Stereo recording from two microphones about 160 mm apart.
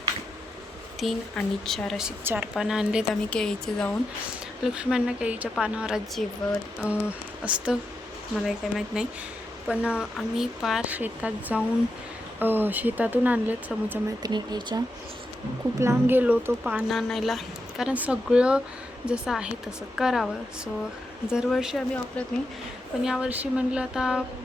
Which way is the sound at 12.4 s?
10° right (ahead or behind).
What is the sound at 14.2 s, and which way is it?
Speech, 25° right (ahead or behind).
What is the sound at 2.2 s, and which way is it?
A woman's voice, 10° right (ahead or behind).